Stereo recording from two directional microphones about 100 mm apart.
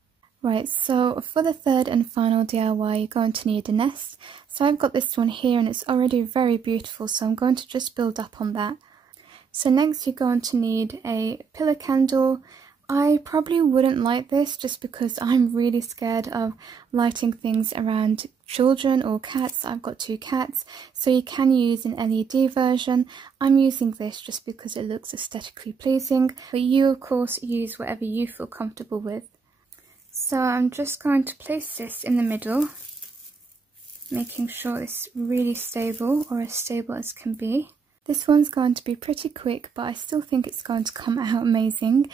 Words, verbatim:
Right, so for the third and final D I Y, you're going to need a nest. So I've got this one here and it's already very beautiful, so I'm going to just build up on that. So next you're going to need a pillar candle. I probably wouldn't like this just because I'm really scared of lighting things around children or cats. I've got two cats, so you can use an L E D version. I'm using this just because it looks aesthetically pleasing, but you of course use whatever you feel comfortable with. So I'm just going to place this in the middle, making sure it's really stable, or as stable as can be. This one's going to be pretty quick, but I still think it's going to come out amazing.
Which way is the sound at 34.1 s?
20° right (ahead or behind).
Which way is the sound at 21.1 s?
45° right (ahead or behind).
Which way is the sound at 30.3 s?
30° right (ahead or behind).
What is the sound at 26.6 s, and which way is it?
Speech, 60° right (ahead or behind).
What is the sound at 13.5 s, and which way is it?
Speech, 60° right (ahead or behind).